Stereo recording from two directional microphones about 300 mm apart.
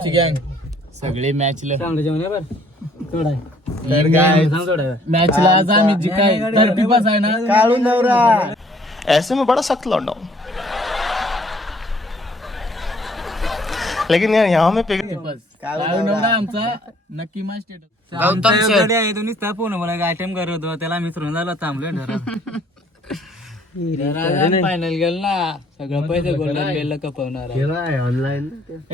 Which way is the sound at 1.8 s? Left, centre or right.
Centre.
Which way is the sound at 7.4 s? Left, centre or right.
Centre.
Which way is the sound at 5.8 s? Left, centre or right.
Right.